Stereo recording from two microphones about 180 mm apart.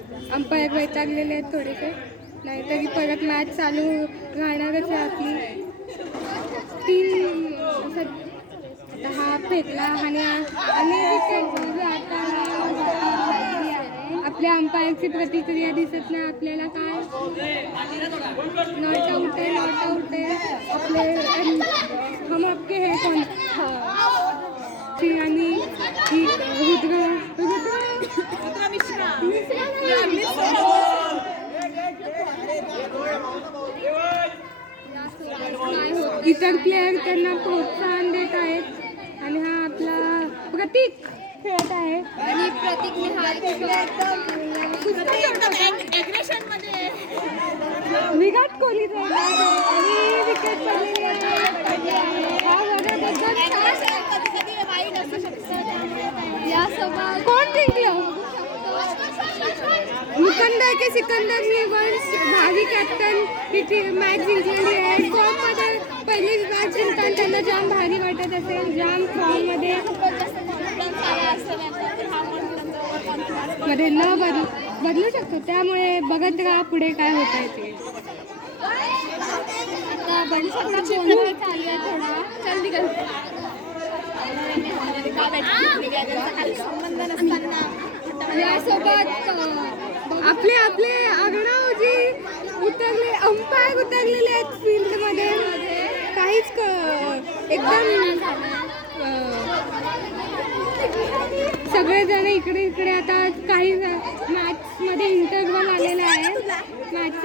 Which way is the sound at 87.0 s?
45° right (ahead or behind).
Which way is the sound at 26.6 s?
60° right (ahead or behind).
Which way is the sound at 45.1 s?
60° right (ahead or behind).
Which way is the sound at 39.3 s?
60° right (ahead or behind).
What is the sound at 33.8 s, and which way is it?
Run, 55° right (ahead or behind).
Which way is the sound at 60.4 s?
50° right (ahead or behind).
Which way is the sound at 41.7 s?
45° right (ahead or behind).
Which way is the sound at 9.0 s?
60° right (ahead or behind).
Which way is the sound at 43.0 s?
55° right (ahead or behind).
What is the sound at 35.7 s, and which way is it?
A woman's voice, 65° right (ahead or behind).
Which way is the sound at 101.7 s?
60° right (ahead or behind).